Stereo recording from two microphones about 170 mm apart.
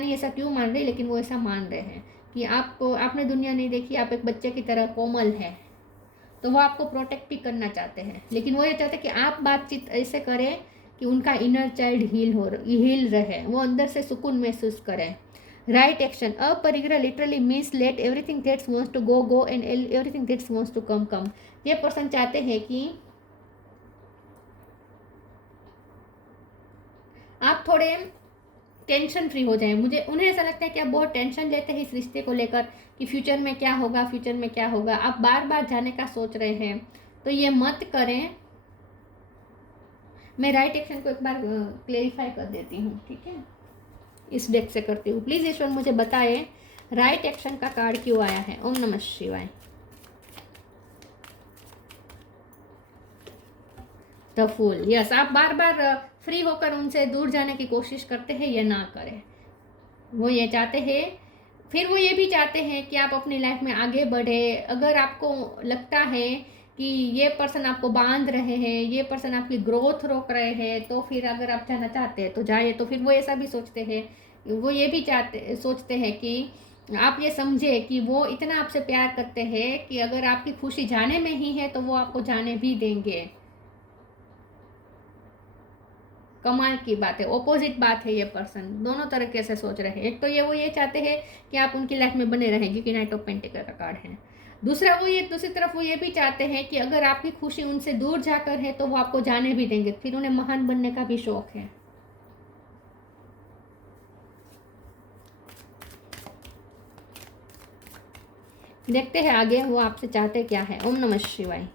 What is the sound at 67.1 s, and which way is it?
A woman's voice, 55° left (ahead or behind).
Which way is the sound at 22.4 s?
50° left (ahead or behind).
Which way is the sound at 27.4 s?
50° left (ahead or behind).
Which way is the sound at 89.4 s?
70° left (ahead or behind).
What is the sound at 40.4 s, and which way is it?
A woman's voice, 55° left (ahead or behind).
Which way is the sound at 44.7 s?
50° left (ahead or behind).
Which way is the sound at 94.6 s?
60° left (ahead or behind).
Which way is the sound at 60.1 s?
55° left (ahead or behind).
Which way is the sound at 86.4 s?
50° left (ahead or behind).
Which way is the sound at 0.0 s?
55° left (ahead or behind).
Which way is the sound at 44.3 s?
60° left (ahead or behind).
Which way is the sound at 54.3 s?
50° left (ahead or behind).